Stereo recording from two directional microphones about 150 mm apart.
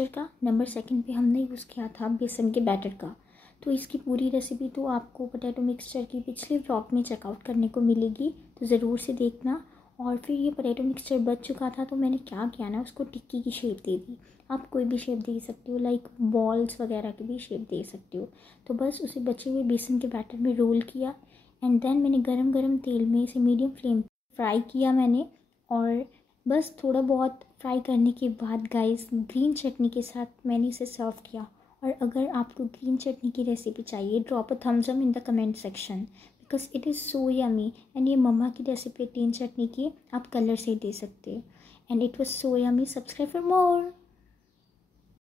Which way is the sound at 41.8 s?
10° left (ahead or behind).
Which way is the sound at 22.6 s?
10° left (ahead or behind).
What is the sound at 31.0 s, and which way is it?
A woman's voice, 20° left (ahead or behind).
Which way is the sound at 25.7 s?
10° left (ahead or behind).